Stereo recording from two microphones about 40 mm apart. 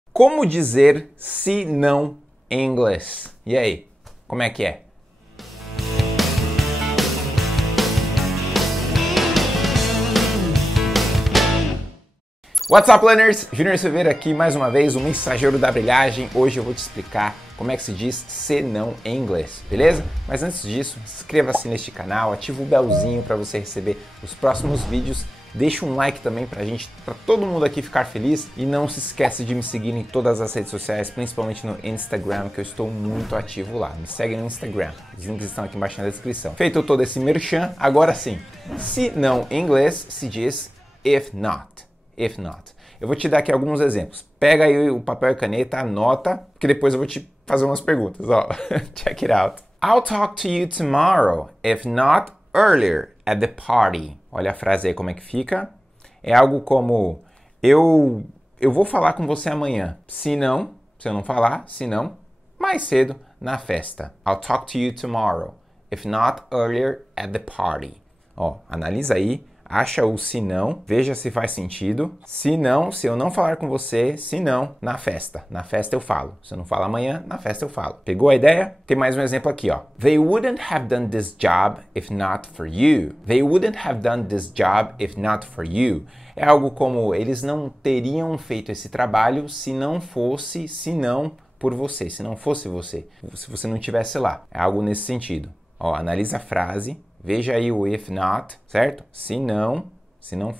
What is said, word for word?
Como dizer se não em inglês? E aí, como é que é? What's up, learners? Junior Silveira aqui mais uma vez, o mensageiro da brilhagem. Hoje eu vou te explicar como é que se diz se não em inglês, beleza? Mas antes disso, inscreva-se neste canal, ativa o belzinho para você receber os próximos vídeos. Deixa um like também pra gente, pra todo mundo aqui ficar feliz. E não se esquece de me seguir em todas as redes sociais, principalmente no Instagram, que eu estou muito ativo lá. Me segue no Instagram, os links estão aqui embaixo na descrição. Feito todo esse merchan, agora sim. Se não em inglês, se diz if not. If not. Eu vou te dar aqui alguns exemplos. Pega aí o papel e caneta, anota, porque depois eu vou te fazer umas perguntas. Ó, check it out. I'll talk to you tomorrow, if not earlier at the party. Olha a frase aí como é que fica. É algo como, eu, eu vou falar com você amanhã. Se não, se eu não falar, se não, mais cedo na festa. I'll talk to you tomorrow, if not earlier at the party. Ó, analisa aí. Acha o se não, veja se faz sentido. Se não, se eu não falar com você, se não, na festa. Na festa eu falo. Se eu não falar amanhã, na festa eu falo. Pegou a ideia? Tem mais um exemplo aqui, ó. They wouldn't have done this job if not for you. They wouldn't have done this job if not for you. É algo como, eles não teriam feito esse trabalho se não fosse, se não por você, se não fosse você, se você não estivesse lá. É algo nesse sentido. Ó, analisa a frase. Veja aí o if not, certo? Se não, se não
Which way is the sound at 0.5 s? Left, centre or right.
Left.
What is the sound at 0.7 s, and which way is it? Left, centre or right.
Speech, centre.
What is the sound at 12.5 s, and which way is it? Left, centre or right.
Speech, centre.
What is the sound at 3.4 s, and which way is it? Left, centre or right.
Speech, centre.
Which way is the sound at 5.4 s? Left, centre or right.
Centre.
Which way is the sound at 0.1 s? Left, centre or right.
Centre.